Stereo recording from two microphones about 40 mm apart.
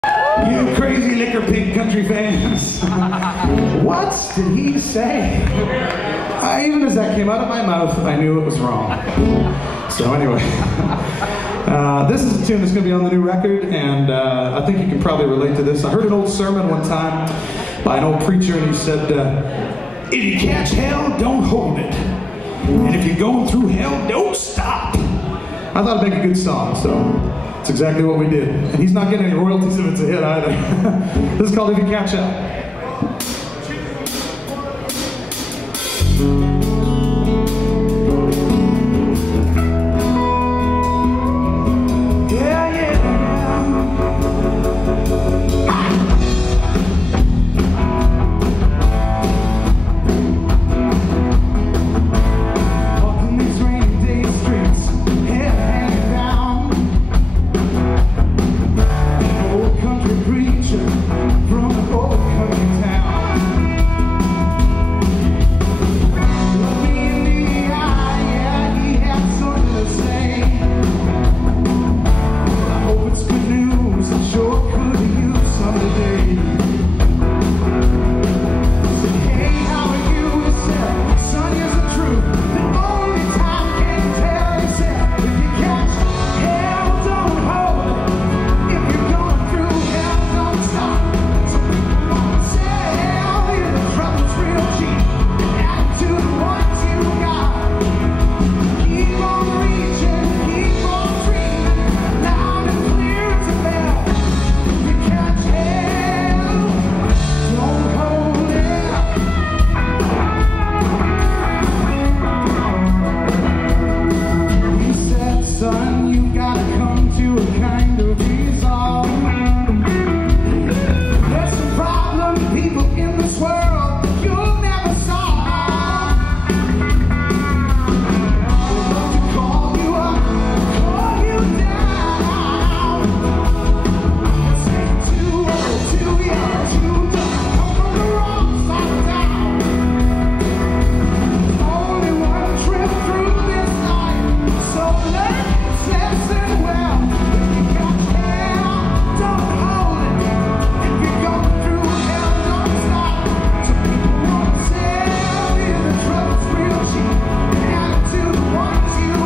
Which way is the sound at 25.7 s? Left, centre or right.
Left.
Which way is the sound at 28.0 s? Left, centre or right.
Left.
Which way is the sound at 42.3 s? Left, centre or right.
Left.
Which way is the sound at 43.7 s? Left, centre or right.
Centre.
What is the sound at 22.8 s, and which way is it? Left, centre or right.
Music, left.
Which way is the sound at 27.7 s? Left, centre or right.
Left.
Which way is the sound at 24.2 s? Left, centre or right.
Left.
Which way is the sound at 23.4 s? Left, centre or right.
Left.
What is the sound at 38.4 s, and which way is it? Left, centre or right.
Music, left.